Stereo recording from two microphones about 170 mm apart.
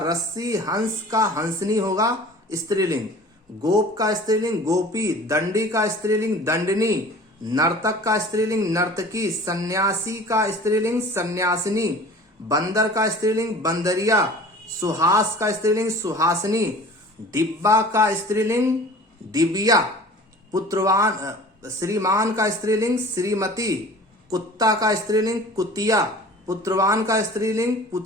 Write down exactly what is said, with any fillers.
रस्सी हंस का हंसनी होगा स्त्रीलिंग, गोप का स्त्रीलिंग गोपी, दंडी का स्त्रीलिंग दंडनी, नर्तक का स्त्रीलिंग नर्तकी, सन्यासी का स्त्रीलिंग सन्यासिनी, बंदर का स्त्रीलिंग बंदरिया, सुहास का स्त्रीलिंग सुहासनी, डिब्बा का स्त्रीलिंग डिबिया, पुत्रवान श्रीमान का स्त्रीलिंग श्रीमती, कुत्ता का स्त्रीलिंग कुतिया, पुत्रवान का स्त्रीलिंग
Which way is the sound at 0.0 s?
20° right (ahead or behind).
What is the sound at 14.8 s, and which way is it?
Speech, 20° right (ahead or behind).